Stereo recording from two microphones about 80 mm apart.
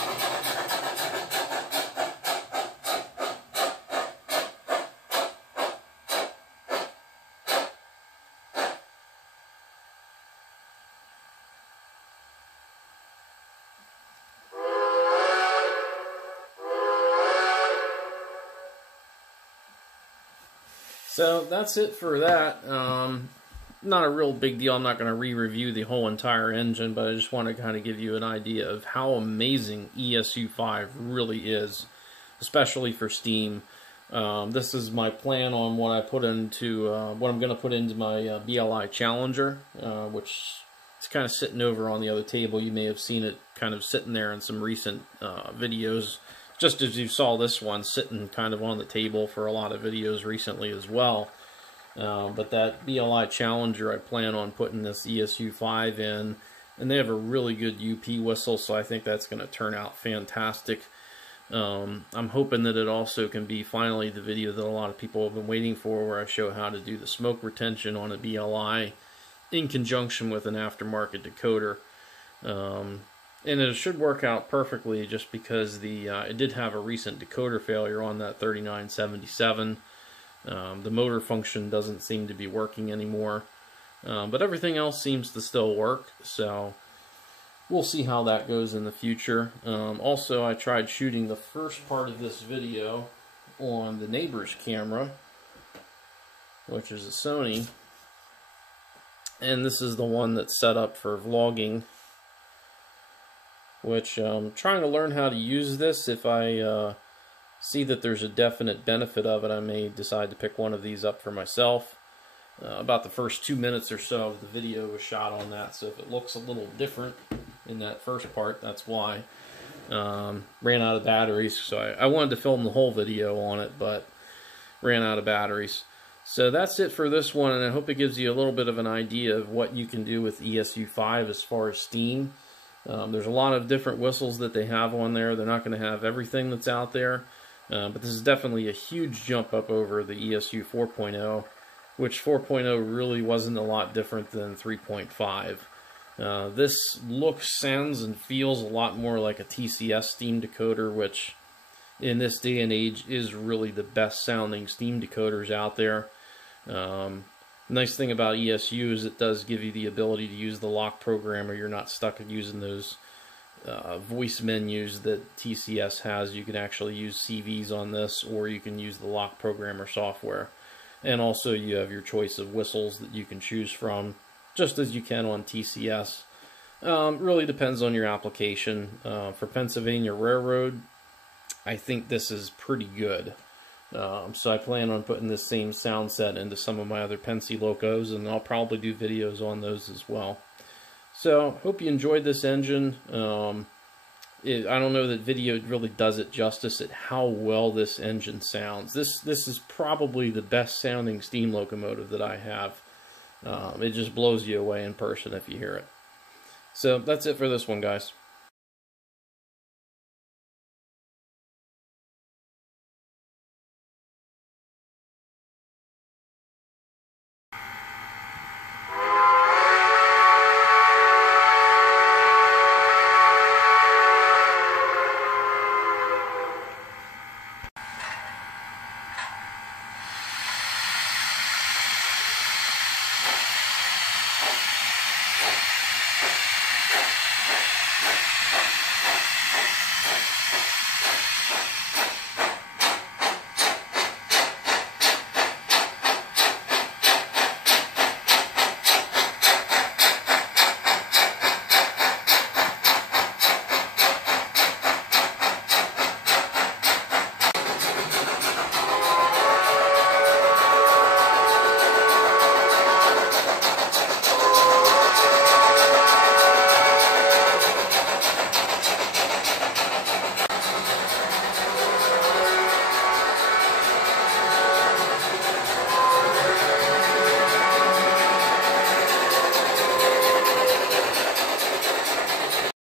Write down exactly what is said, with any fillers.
So that's it for that. Um, not a real big deal. I'm not going to re-review the whole entire engine, but I just want to kind of give you an idea of how amazing E S U five really is, especially for Steam. Um, this is my plan on what I put into, uh, what I'm going to put into my uh, B L I Challenger, uh, which is kind of sitting over on the other table. You may have seen it kind of sitting there in some recent uh, videos. Just as you saw this one sitting kind of on the table for a lot of videos recently as well. Uh, but that B L I Challenger, I plan on putting this E S U five in. And they have a really good U P whistle, so I think that's going to turn out fantastic. Um, I'm hoping that it also can be finally the video that a lot of people have been waiting for, where I show how to do the smoke retention on a B L I in conjunction with an aftermarket decoder. Um, And it should work out perfectly, just because the uh, it did have a recent decoder failure on that thirty-nine seventy-seven. Um, the motor function doesn't seem to be working anymore, um, but everything else seems to still work. So we'll see how that goes in the future. Um, also, I tried shooting the first part of this video on the neighbor's camera, which is a Sony, and this is the one that's set up for vlogging, which I'm um, trying to learn how to use this. If I uh, see that there's a definite benefit of it, I may decide to pick one of these up for myself. Uh, about the first two minutes or so of the video was shot on that, so if it looks a little different in that first part, that's why. Um, ran out of batteries, so I, I wanted to film the whole video on it, but ran out of batteries. So that's it for this one, and I hope it gives you a little bit of an idea of what you can do with E S U five as far as Steam. Um, there's a lot of different whistles that they have on there. They're not going to have everything that's out there, uh, but this is definitely a huge jump up over the E S U four point oh, which four point oh really wasn't a lot different than three point five. Uh, this looks, sounds, and feels a lot more like a T C S Steam decoder, which in this day and age is really the best sounding Steam decoders out there. Um, Nice thing about E S U is it does give you the ability to use the lock programmer. You're not stuck at using those uh, voice menus that T C S has. You can actually use C Vs on this, or you can use the lock programmer software. And also you have your choice of whistles that you can choose from, just as you can on T C S. Um, really depends on your application. Uh, for Pennsylvania Railroad, I think this is pretty good. Um, so I plan on putting this same sound set into some of my other Pennsy locos, and I'll probably do videos on those as well. So, hope you enjoyed this engine. Um, it, I don't know that video really does it justice at how well this engine sounds. This this is probably the best sounding steam locomotive that I have. Um, it just blows you away in person if you hear it. So, that's it for this one, guys.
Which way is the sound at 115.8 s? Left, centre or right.
Left.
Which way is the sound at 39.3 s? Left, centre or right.
Left.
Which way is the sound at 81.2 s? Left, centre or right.
Left.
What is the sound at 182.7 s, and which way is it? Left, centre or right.
Speech, centre.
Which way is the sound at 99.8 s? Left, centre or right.
Left.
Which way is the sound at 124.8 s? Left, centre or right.
Centre.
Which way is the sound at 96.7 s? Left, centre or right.
Left.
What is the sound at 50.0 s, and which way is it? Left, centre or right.
Speech, centre.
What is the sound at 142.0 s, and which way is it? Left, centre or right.
Speech, centre.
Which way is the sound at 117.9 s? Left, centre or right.
Left.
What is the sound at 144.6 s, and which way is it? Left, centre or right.
Speech, centre.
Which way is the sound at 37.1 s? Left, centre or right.
Left.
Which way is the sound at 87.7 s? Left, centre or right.
Left.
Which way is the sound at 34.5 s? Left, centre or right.
Left.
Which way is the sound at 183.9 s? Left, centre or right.
Left.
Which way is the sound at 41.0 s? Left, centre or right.
Centre.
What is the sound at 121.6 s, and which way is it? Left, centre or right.
Speech, centre.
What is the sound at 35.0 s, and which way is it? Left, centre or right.
Speech, left.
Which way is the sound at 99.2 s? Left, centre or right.
Left.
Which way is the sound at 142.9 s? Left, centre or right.
Left.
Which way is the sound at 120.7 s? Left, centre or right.
Left.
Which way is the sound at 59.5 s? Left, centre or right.
Centre.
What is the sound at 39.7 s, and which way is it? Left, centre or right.
Speech, left.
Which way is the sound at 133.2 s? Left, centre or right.
Left.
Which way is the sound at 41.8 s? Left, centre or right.
Left.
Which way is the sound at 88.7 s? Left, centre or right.
Left.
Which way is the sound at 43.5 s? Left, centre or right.
Centre.